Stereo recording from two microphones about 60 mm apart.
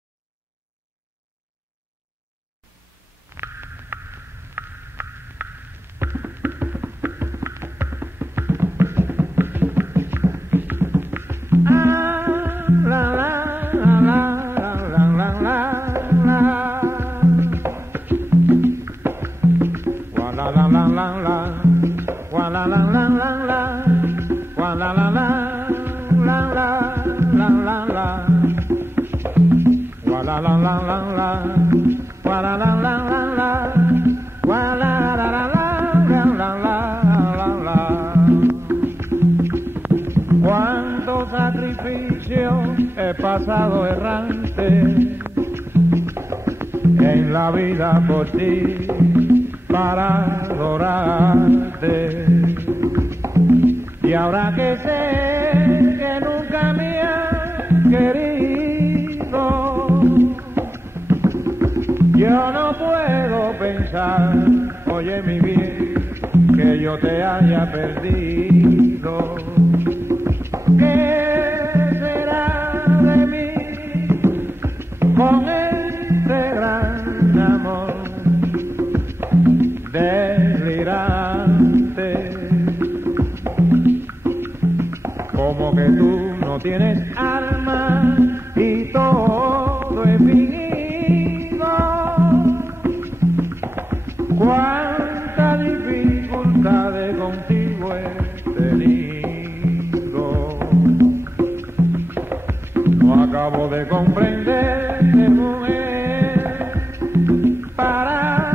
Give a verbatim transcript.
Cuánto sacrificio he pasado errante en la vida por ti para adorarte, y ahora que sé que nunca me has querido, yo no puedo pensar, oye mi bien, que yo te haya perdido. ¿Qué será de mí con este gran amor delirante? Como que tú no tienes alma y todo es fingido. Cuánta dificultad de contigo he tenido. No acabo de comprender, mujer, para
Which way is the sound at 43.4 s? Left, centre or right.
Right.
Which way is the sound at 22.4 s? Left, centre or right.
Right.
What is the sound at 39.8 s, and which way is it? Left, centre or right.
Music, right.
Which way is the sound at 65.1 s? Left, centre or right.
Right.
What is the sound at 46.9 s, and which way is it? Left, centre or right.
Music, right.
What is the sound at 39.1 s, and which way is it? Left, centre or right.
Music, right.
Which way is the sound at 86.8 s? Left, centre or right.
Right.